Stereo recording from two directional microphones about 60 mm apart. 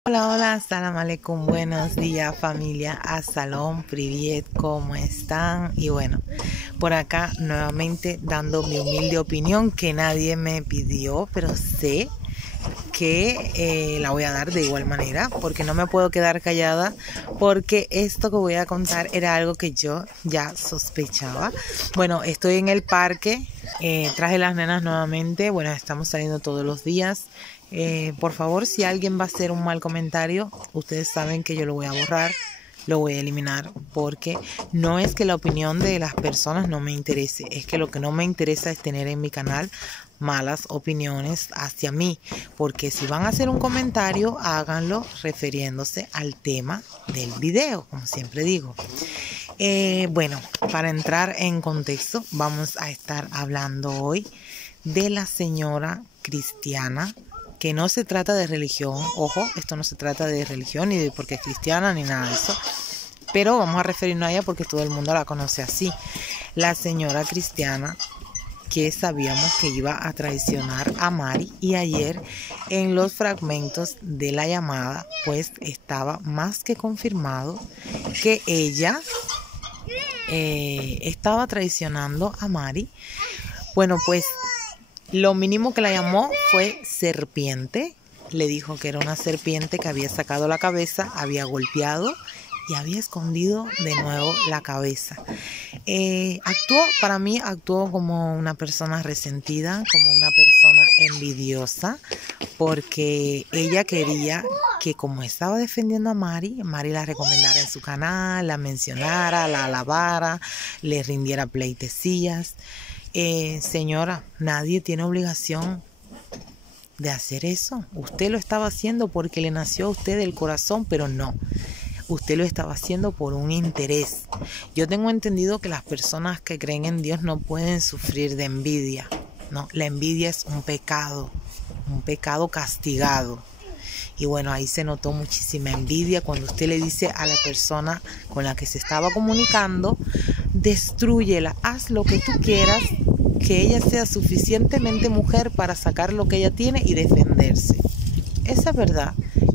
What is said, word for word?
Hola, hola, salam aleikum, buenos días familia, asalom, privet, ¿cómo están? Y bueno, por acá nuevamente dando mi humilde opinión que nadie me pidió, pero sé que eh, la voy a dar de igual manera porque no me puedo quedar callada, porque esto que voy a contar era algo que yo ya sospechaba. Bueno, estoy en el parque, eh, traje las nenas nuevamente, bueno, estamos saliendo todos los días. Eh, por favor, si alguien va a hacer un mal comentario, ustedes saben que yo lo voy a borrar, lo voy a eliminar, porque no es que la opinión de las personas no me interese, es que lo que no me interesa es tener en mi canal malas opiniones hacia mí, porque si van a hacer un comentario, háganlo refiriéndose al tema del video, como siempre digo. Eh, bueno, para entrar en contexto, vamos a estar hablando hoy de la señora cristiana, que no se trata de religión, ojo, esto no se trata de religión ni de porque es cristiana ni nada de eso, pero vamos a referirnos a ella porque todo el mundo la conoce así. La señora cristiana que sabíamos que iba a traicionar a Mari, y ayer en los fragmentos de la llamada pues estaba más que confirmado que ella eh, estaba traicionando a Mari. Bueno, pues lo mínimo que la llamó fue serpiente. Le dijo que era una serpiente que había sacado la cabeza, había golpeado y había escondido de nuevo la cabeza. Eh, actuó, para mí, actuó como una persona resentida, como una persona envidiosa, porque ella quería que, como estaba defendiendo a Mari, Mari la recomendara en su canal, la mencionara, la alabara, le rindiera pleitesías. Eh, señora, nadie tiene obligación de hacer eso. Usted lo estaba haciendo porque le nació a usted del corazón, pero no. Usted lo estaba haciendo por un interés. Yo tengo entendido que las personas que creen en Dios no pueden sufrir de envidia. No, la envidia es un pecado, un pecado castigado. Y bueno, ahí se notó muchísima envidia cuando usted le dice a la persona con la que se estaba comunicando: destrúyela, haz lo que tú quieras, que ella sea suficientemente mujer para sacar lo que ella tiene y defenderse. Esa es verdad.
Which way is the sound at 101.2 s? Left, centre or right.
Right.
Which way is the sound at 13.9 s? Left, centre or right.
Right.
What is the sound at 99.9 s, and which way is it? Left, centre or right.
Speech, centre.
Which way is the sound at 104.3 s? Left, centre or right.
Right.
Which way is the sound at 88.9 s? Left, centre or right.
Right.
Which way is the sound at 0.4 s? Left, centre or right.
Right.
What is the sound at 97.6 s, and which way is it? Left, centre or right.
Speech, right.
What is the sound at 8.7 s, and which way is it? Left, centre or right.
Speech, right.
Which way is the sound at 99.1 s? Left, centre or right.
Right.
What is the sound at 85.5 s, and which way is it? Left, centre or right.
A child's voice, right.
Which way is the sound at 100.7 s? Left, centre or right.
Centre.